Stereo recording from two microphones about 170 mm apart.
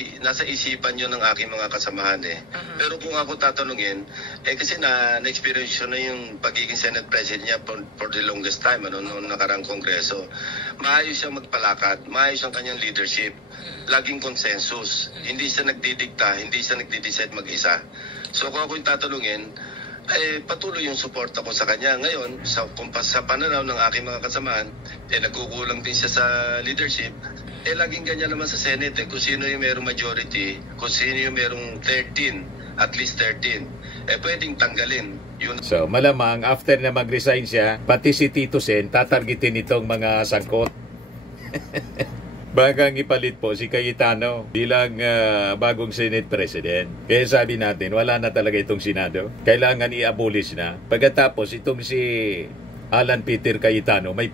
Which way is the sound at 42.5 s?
Centre (ahead or behind).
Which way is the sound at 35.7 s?
Centre (ahead or behind).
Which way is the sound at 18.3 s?
30° right (ahead or behind).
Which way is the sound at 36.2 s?
Centre (ahead or behind).